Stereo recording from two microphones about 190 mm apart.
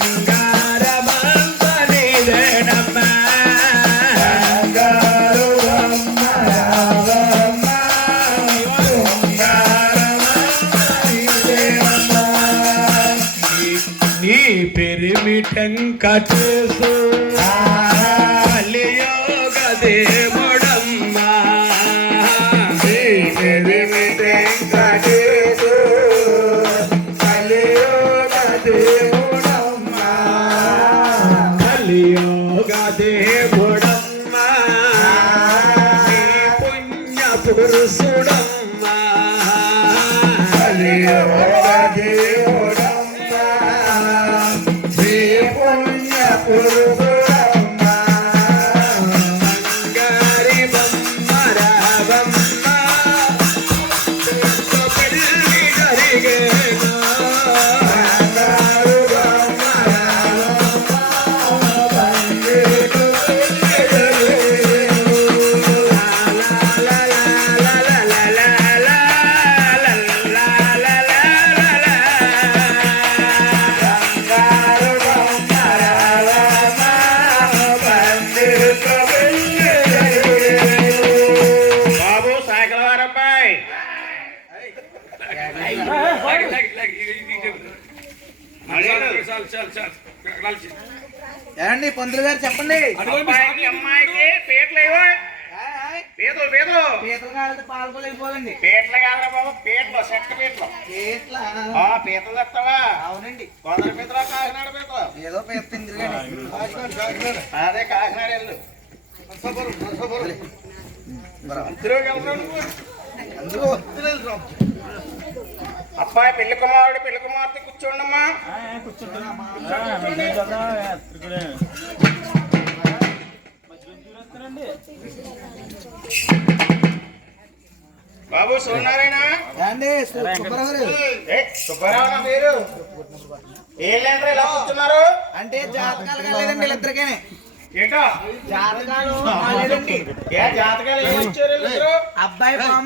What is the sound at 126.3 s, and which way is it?
Speech, 50° right (ahead or behind).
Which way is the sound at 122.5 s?
60° right (ahead or behind).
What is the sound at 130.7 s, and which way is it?
Speech, 55° right (ahead or behind).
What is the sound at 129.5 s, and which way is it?
A man's voice, 35° right (ahead or behind).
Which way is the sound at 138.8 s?
25° right (ahead or behind).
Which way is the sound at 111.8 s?
55° right (ahead or behind).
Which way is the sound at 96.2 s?
55° right (ahead or behind).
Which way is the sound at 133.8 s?
40° right (ahead or behind).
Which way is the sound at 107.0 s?
55° right (ahead or behind).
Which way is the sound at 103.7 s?
55° right (ahead or behind).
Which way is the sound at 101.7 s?
40° right (ahead or behind).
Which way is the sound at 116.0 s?
60° right (ahead or behind).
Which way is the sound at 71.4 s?
45° right (ahead or behind).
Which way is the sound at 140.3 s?
70° left (ahead or behind).